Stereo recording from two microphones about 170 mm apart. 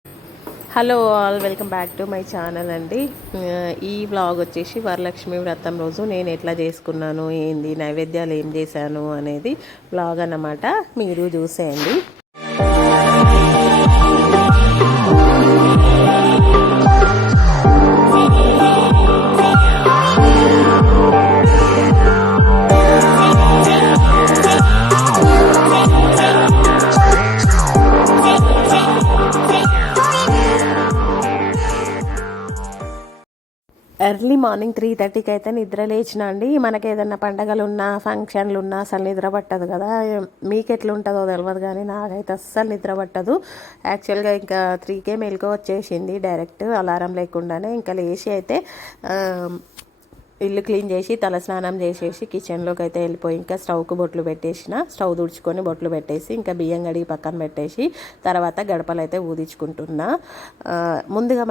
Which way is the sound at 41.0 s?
15° right (ahead or behind).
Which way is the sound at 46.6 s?
15° right (ahead or behind).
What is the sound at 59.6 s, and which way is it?
A woman's voice, 15° right (ahead or behind).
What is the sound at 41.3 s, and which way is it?
Speech, 10° left (ahead or behind).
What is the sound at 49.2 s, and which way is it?
A woman's voice, centre (ahead or behind).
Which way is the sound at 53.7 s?
15° right (ahead or behind).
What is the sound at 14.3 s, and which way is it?
Music, centre (ahead or behind).